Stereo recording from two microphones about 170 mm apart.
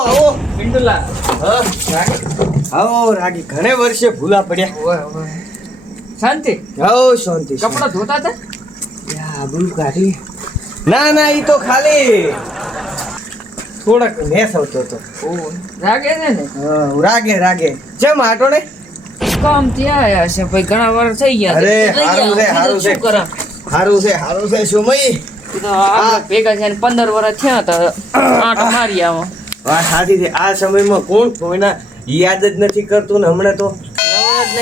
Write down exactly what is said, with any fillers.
આવો પિંડુલા. હા રાગી. આવો રાગી, ઘણે વર્ષે ભૂલા પડ્યા. ઓય ઓય શાંતિ. આવો શાંતિ. કપડા ધોતા હતા? યા આબરૂ કાઢી. ના ના, ઈ તો ખાલી થોડાક મેસ આવતો હતો. ઓ રાગે છે ને? હા રાગે રાગે. જેમ આટો ને કામ ત્યાં આયા છે ભાઈ, ઘણા વાર થઈ ગયા. અરે હારું છે હારું છે હારું છે હારું છે સુમઈ. આ ભેગા છે પંદર વર્ષ થયા હતા. આટો મારી આવો. વાત સાચી છે. આ સમયમાં કોણ કોઈના યાદ જ નથી કરતું ને હમણાં તો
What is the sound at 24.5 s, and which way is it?
Speech, centre (ahead or behind).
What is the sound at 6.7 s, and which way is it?
Speech, 5° left (ahead or behind).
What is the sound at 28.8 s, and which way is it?
Speech, centre (ahead or behind).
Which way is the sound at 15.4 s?
10° left (ahead or behind).